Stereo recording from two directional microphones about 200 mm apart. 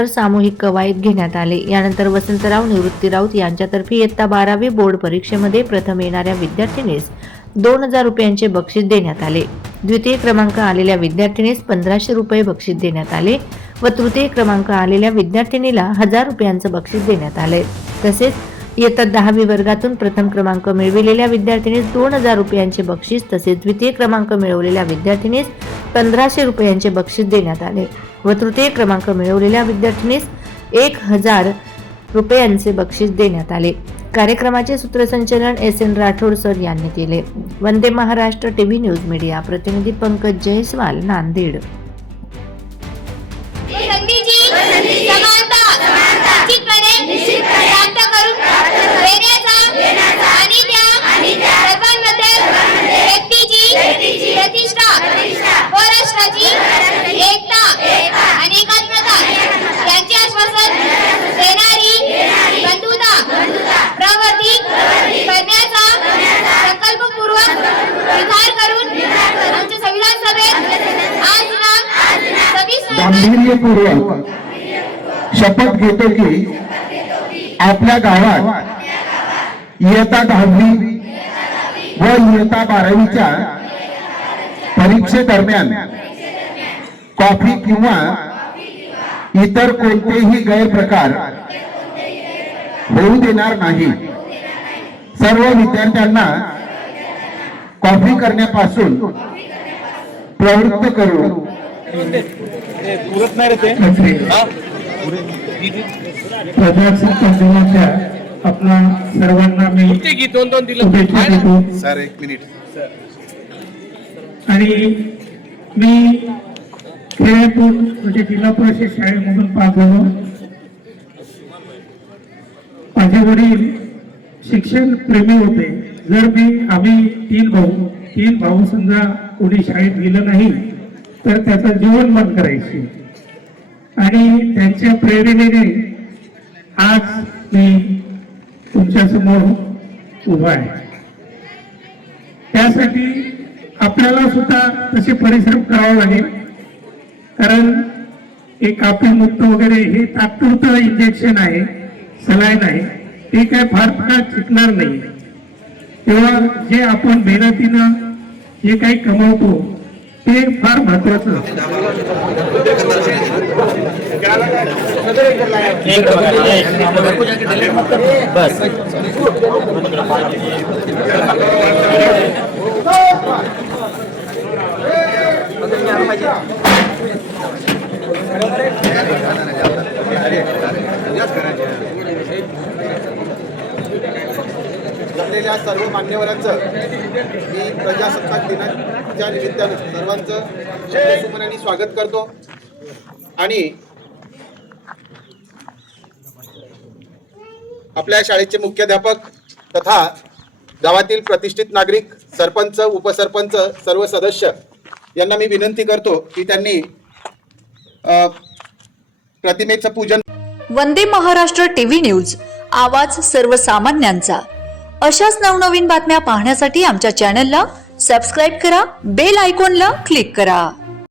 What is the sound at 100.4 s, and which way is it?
A man's voice, 5° left (ahead or behind).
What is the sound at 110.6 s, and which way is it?
A man's voice, 45° right (ahead or behind).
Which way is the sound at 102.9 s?
40° left (ahead or behind).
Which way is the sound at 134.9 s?
50° left (ahead or behind).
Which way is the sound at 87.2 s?
5° left (ahead or behind).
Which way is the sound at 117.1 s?
45° left (ahead or behind).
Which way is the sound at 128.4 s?
50° left (ahead or behind).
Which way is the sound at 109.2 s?
50° left (ahead or behind).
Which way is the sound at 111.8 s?
70° right (ahead or behind).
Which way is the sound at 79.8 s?
Centre (ahead or behind).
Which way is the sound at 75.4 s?
5° left (ahead or behind).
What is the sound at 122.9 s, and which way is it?
A man's voice, 50° left (ahead or behind).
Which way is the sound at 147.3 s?
45° left (ahead or behind).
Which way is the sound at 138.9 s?
40° left (ahead or behind).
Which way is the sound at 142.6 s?
50° left (ahead or behind).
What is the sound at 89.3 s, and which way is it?
A man's voice, centre (ahead or behind).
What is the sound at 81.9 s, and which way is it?
A man's voice, 5° left (ahead or behind).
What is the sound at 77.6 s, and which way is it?
A man's voice, centre (ahead or behind).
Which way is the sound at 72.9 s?
5° left (ahead or behind).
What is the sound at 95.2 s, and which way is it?
A man's voice, 5° left (ahead or behind).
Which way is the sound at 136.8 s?
50° left (ahead or behind).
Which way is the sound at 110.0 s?
55° right (ahead or behind).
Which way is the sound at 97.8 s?
5° left (ahead or behind).